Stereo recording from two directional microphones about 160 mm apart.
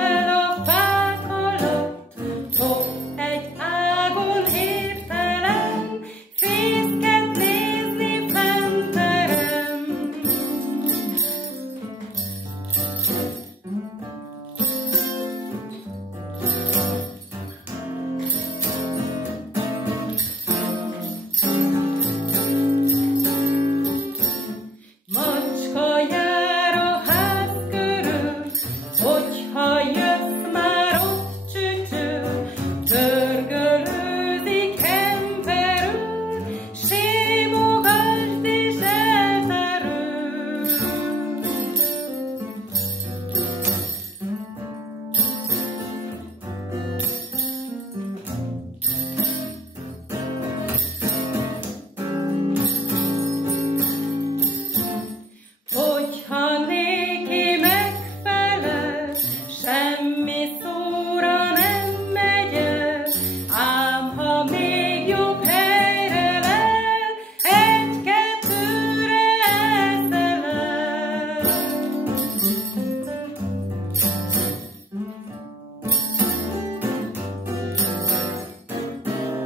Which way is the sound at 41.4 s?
20° right (ahead or behind).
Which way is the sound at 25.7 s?
10° left (ahead or behind).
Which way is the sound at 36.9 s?
10° left (ahead or behind).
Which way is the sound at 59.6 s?
10° left (ahead or behind).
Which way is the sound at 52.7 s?
20° right (ahead or behind).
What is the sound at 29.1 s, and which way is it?
Jingle bell, 10° left (ahead or behind).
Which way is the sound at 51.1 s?
20° right (ahead or behind).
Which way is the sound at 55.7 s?
10° left (ahead or behind).